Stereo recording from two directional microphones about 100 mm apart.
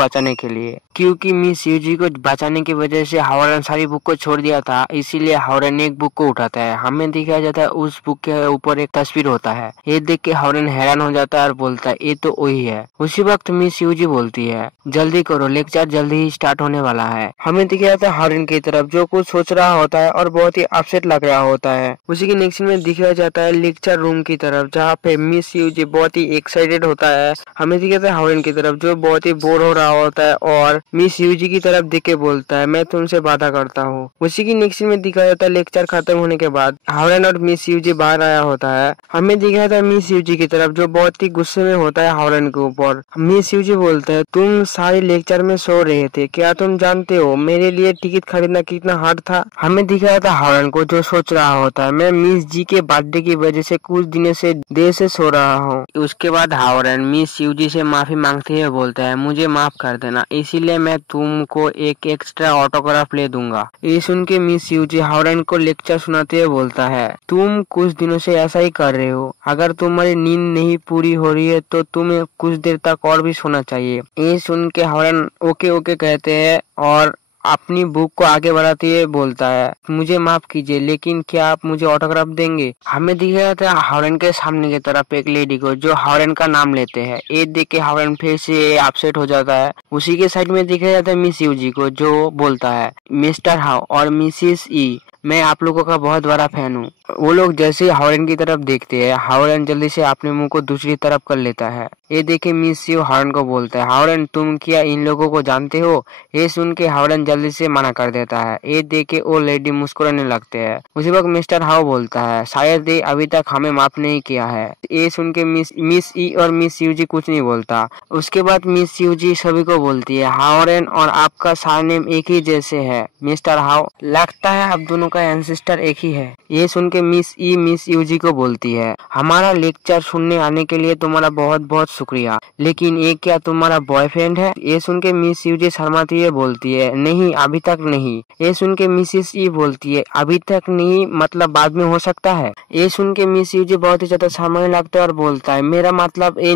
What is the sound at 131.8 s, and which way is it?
Speech, 40° left (ahead or behind).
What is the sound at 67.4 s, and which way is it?
Speech, 15° left (ahead or behind).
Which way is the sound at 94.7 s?
30° left (ahead or behind).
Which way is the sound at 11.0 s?
25° left (ahead or behind).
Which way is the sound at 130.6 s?
35° left (ahead or behind).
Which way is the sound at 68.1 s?
35° left (ahead or behind).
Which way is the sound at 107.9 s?
35° left (ahead or behind).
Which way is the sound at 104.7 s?
30° left (ahead or behind).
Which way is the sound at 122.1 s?
35° left (ahead or behind).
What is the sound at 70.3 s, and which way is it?
Speech, 25° left (ahead or behind).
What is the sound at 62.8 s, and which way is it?
Speech, 35° left (ahead or behind).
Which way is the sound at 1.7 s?
35° left (ahead or behind).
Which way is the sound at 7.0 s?
40° left (ahead or behind).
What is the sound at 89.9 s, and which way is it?
Speech, 40° left (ahead or behind).